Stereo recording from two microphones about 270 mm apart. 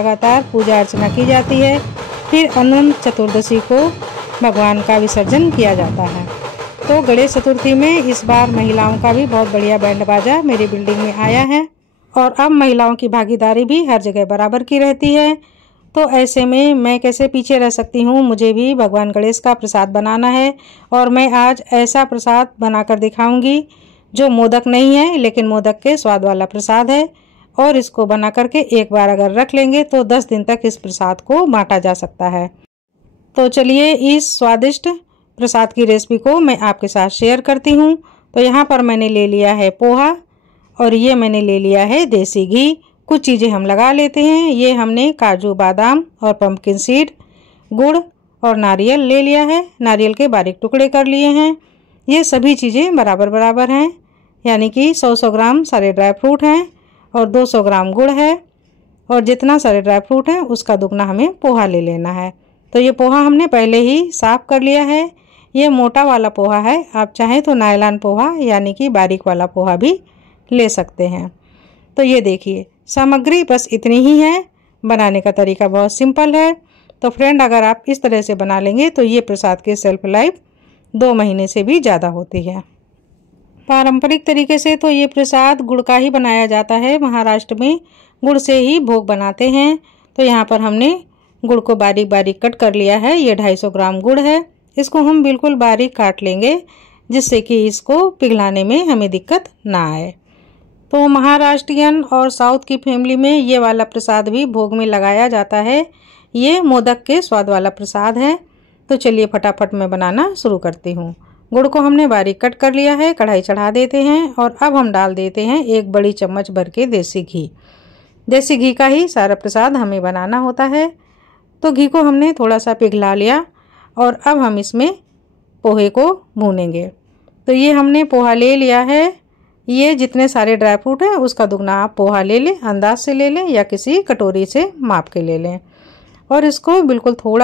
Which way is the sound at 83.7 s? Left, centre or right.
Left.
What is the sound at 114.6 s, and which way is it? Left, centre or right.
Speech, centre.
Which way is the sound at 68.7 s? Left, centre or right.
Left.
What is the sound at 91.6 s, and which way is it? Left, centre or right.
Speech, left.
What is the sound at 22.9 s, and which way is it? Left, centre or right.
Speech, left.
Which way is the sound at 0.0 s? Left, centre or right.
Left.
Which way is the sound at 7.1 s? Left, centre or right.
Left.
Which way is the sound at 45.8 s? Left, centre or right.
Left.